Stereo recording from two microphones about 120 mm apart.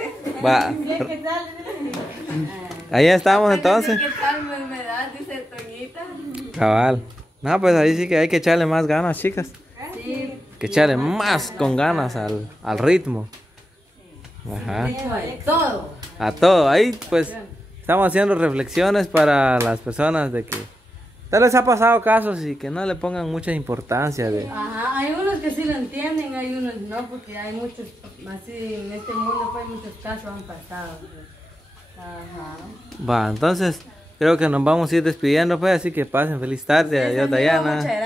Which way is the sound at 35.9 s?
15° right (ahead or behind).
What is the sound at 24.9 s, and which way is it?
Speech, 15° right (ahead or behind).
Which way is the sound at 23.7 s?
25° right (ahead or behind).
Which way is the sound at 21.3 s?
25° right (ahead or behind).